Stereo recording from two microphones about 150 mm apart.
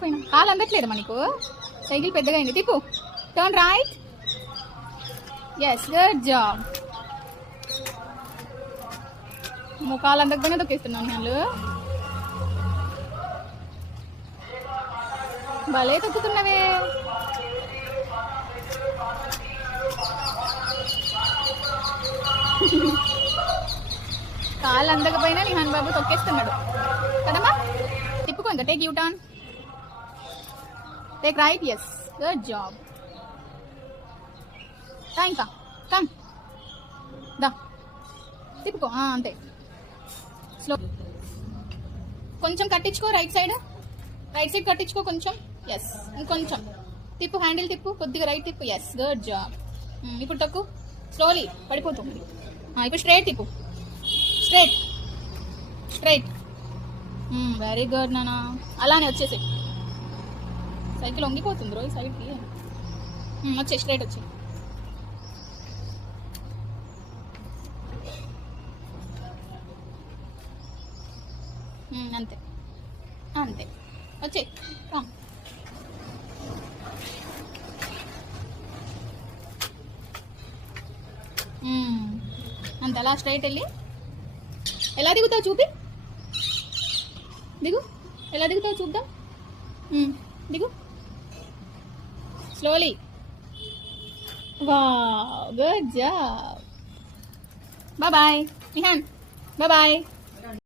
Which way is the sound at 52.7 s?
60° right (ahead or behind).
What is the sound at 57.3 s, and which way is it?
Speech, 30° right (ahead or behind).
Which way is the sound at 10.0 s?
20° right (ahead or behind).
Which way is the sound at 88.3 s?
40° right (ahead or behind).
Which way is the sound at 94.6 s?
45° right (ahead or behind).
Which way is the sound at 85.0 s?
45° right (ahead or behind).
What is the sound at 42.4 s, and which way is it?
A woman's voice, 45° right (ahead or behind).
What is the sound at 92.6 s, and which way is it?
A woman's voice, 45° right (ahead or behind).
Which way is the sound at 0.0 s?
20° right (ahead or behind).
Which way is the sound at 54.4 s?
25° right (ahead or behind).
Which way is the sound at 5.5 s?
20° right (ahead or behind).